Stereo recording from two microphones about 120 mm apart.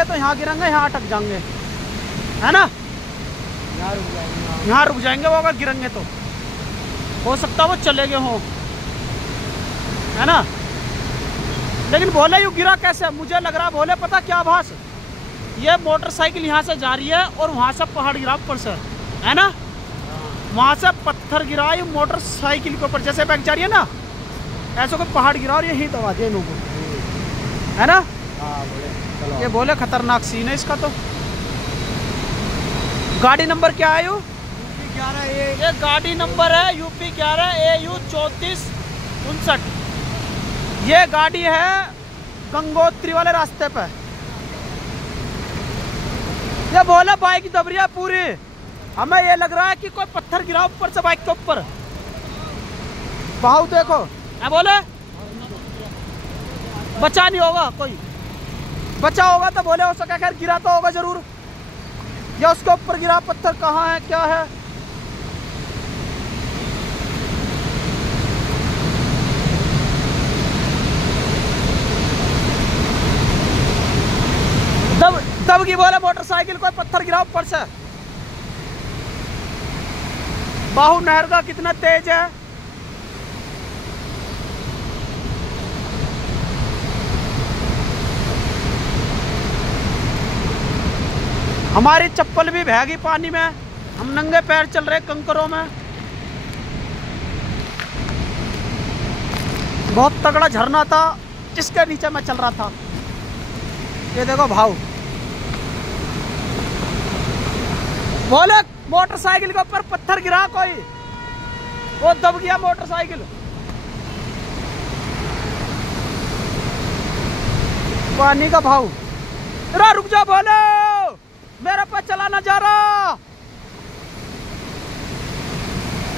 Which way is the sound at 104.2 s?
5° right (ahead or behind).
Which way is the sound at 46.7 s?
5° right (ahead or behind).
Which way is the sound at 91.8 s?
10° right (ahead or behind).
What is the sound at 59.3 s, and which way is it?
Speech, 20° right (ahead or behind).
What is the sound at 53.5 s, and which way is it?
Speech, 35° left (ahead or behind).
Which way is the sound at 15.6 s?
Centre (ahead or behind).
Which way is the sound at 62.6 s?
20° right (ahead or behind).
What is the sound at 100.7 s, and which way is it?
Speech, 5° left (ahead or behind).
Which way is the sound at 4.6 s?
10° left (ahead or behind).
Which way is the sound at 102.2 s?
20° right (ahead or behind).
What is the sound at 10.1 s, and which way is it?
Speech, 10° right (ahead or behind).